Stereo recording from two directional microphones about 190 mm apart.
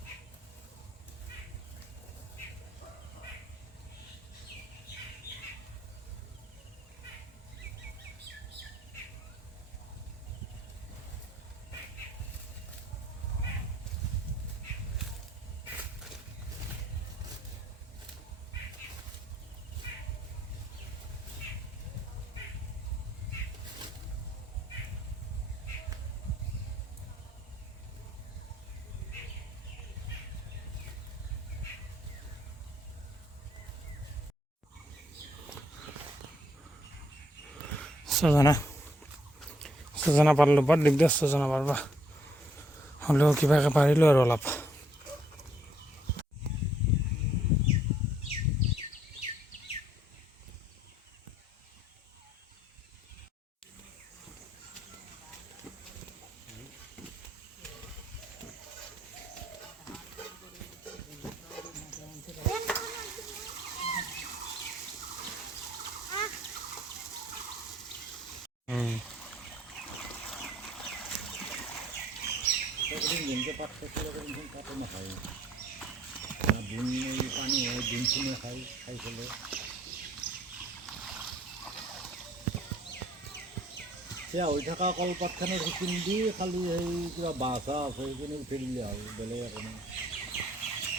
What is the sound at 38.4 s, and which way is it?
Speech, 15° left (ahead or behind).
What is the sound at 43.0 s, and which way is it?
Speech, 10° left (ahead or behind).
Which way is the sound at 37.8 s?
Centre (ahead or behind).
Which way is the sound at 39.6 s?
5° left (ahead or behind).